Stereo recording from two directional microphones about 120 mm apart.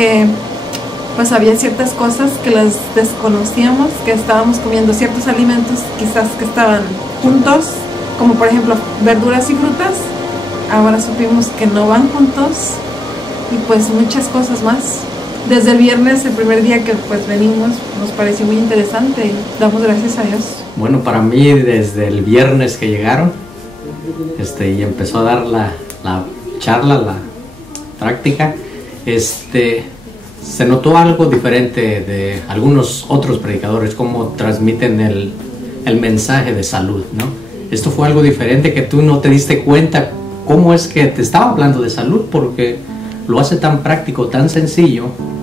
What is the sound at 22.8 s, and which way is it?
Speech, centre (ahead or behind).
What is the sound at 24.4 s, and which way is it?
Speech, centre (ahead or behind).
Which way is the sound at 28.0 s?
Centre (ahead or behind).